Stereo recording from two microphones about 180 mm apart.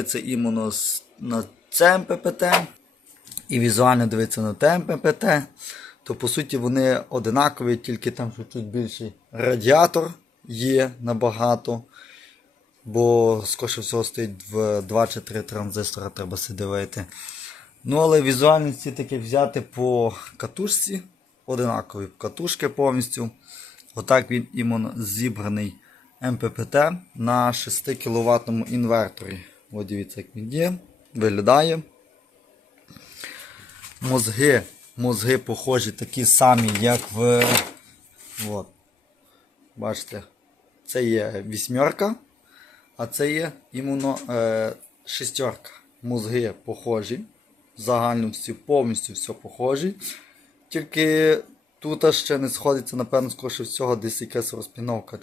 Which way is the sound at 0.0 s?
Centre (ahead or behind).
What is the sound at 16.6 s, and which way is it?
Speech, centre (ahead or behind).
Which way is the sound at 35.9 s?
20° right (ahead or behind).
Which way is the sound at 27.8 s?
20° right (ahead or behind).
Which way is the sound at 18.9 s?
20° left (ahead or behind).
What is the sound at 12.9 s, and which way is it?
Speech, 5° right (ahead or behind).